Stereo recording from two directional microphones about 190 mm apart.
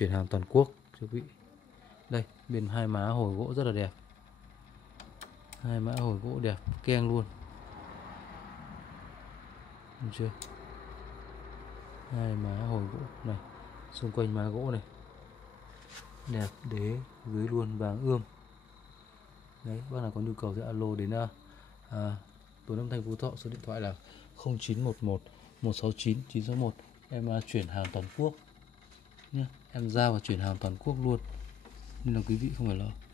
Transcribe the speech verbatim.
Chuyển hàng toàn quốc quý vị. Đây, bên hai má hồi gỗ rất là đẹp. Hai má hồi gỗ đẹp, keng luôn. Được chưa? Hai má hồi gỗ này, xung quanh má gỗ này. Đẹp, đế dưới luôn vàng ươm. Đấy, bác nào có nhu cầu thì alo đến à, Tuấn Âm Thanh Phú Thọ, số điện thoại là không chín một một một sáu chín chín sáu một. Em uh, chuyển hàng toàn quốc nhé. Em giao và chuyển hàng toàn quốc luôn, nên là quý vị không phải lo.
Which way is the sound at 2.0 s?
15° left (ahead or behind).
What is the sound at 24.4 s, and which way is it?
Speech, 35° left (ahead or behind).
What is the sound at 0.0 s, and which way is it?
Speech, 10° left (ahead or behind).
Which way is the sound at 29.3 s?
40° left (ahead or behind).